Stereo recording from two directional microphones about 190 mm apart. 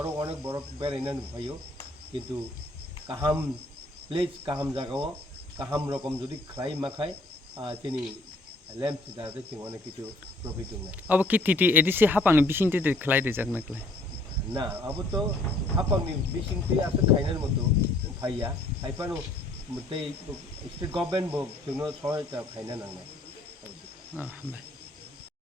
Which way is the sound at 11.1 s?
10° right (ahead or behind).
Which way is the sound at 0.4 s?
20° right (ahead or behind).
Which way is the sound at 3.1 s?
25° right (ahead or behind).